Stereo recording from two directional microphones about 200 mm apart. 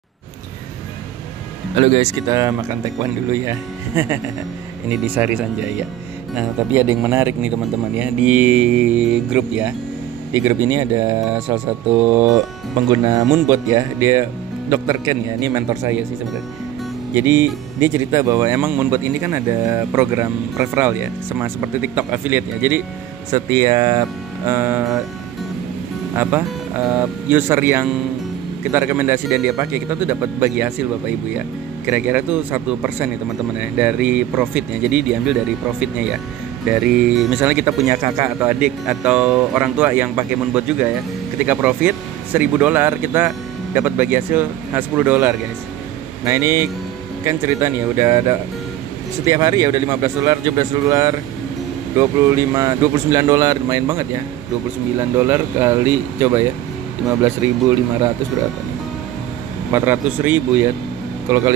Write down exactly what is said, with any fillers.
Halo guys, kita makan tekwan dulu ya. Ini di Sari Sanjaya. Nah, tapi ada yang menarik nih teman-teman ya, di grup ya. Di grup ini ada salah satu pengguna Moonbot ya. Dia dokter Ken ya, ini mentor saya sih sebenarnya. Jadi dia cerita bahwa emang Moonbot ini kan ada program referral ya, sama seperti TikTok affiliate ya. Jadi setiap uh, apa uh, user yang kita rekomendasi dan dia pakai, kita tuh dapat bagi hasil Bapak Ibu ya. Kira-kira tuh satu persen ya teman-teman ya, dari profitnya. Jadi diambil dari profitnya ya. Dari misalnya kita punya kakak atau adik atau orang tua yang pakai Moonbot juga ya. Ketika profit seribu dolar, kita dapat bagi hasil sepuluh dolar guys. Nah ini kan cerita nih ya, udah ada setiap hari ya udah lima belas dolar, tujuh belas dolar, dua puluh lima, dua puluh sembilan dolar, lumayan banget ya. dua puluh sembilan dolar kali coba ya lima belas ribu lima ratus berapa nih? empat ratus ribu ya. Kalau kali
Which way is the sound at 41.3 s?
5° right (ahead or behind).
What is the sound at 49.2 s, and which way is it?
Speech, 15° right (ahead or behind).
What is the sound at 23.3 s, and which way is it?
Speech, 20° right (ahead or behind).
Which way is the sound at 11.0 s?
15° right (ahead or behind).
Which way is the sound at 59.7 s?
10° right (ahead or behind).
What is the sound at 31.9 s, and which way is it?
Speech, 10° right (ahead or behind).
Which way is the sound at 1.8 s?
30° right (ahead or behind).